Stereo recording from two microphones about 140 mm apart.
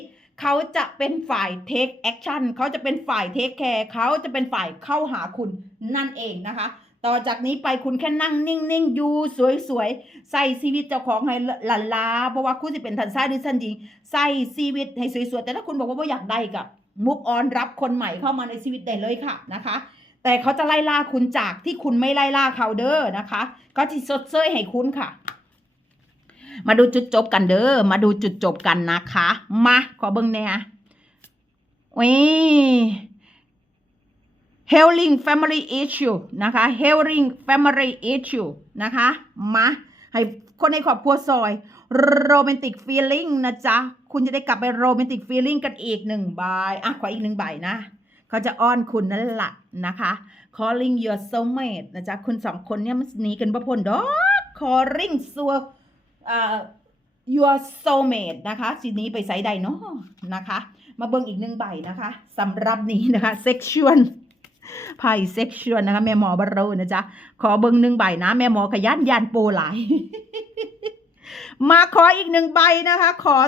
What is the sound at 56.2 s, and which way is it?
A woman's voice, 55° right (ahead or behind).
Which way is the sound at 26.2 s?
5° left (ahead or behind).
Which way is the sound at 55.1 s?
15° right (ahead or behind).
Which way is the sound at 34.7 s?
Centre (ahead or behind).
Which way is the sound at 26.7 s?
10° right (ahead or behind).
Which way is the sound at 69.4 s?
25° right (ahead or behind).